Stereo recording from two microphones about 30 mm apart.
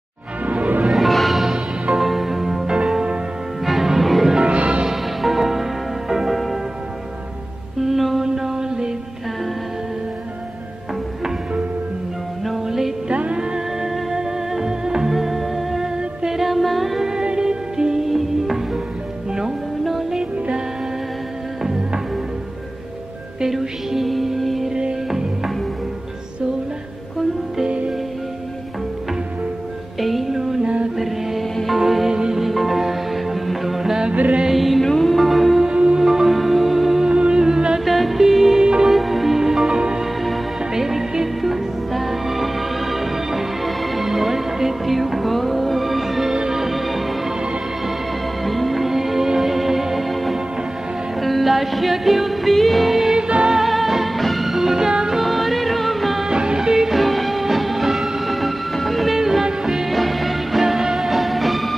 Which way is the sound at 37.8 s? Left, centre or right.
Centre.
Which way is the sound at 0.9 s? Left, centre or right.
Centre.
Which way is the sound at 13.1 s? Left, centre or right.
Right.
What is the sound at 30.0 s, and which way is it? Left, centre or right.
Music, centre.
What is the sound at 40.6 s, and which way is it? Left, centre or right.
Music, centre.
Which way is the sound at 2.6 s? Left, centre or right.
Right.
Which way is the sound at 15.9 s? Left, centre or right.
Right.